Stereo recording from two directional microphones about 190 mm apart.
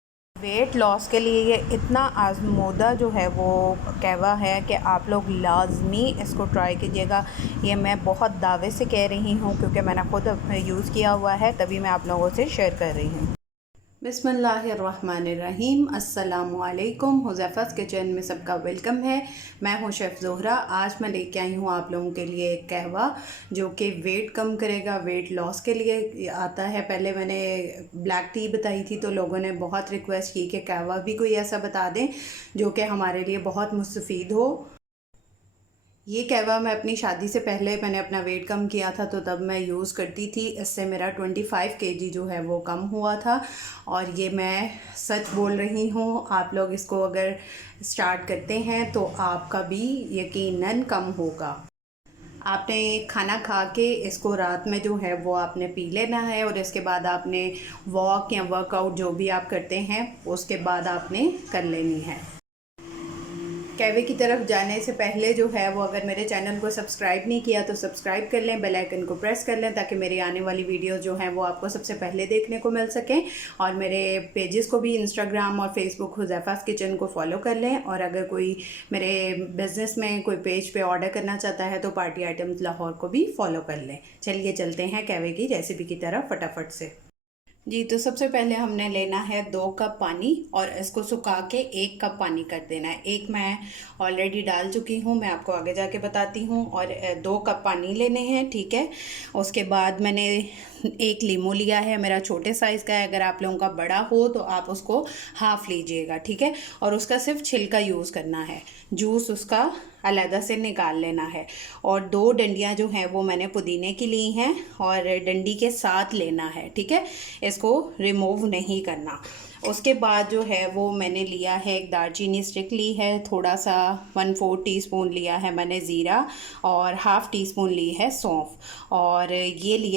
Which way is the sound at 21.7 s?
15° right (ahead or behind).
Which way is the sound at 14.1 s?
15° right (ahead or behind).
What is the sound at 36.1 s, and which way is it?
A woman's voice, 15° right (ahead or behind).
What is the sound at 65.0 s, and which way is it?
Speech, 15° right (ahead or behind).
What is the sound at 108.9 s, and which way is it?
Speech, 30° right (ahead or behind).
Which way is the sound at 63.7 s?
15° right (ahead or behind).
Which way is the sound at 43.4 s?
15° right (ahead or behind).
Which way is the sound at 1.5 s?
10° left (ahead or behind).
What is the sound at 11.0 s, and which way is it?
Speech, 20° left (ahead or behind).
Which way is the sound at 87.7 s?
40° right (ahead or behind).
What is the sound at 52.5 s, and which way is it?
Speech, 15° right (ahead or behind).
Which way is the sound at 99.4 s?
35° right (ahead or behind).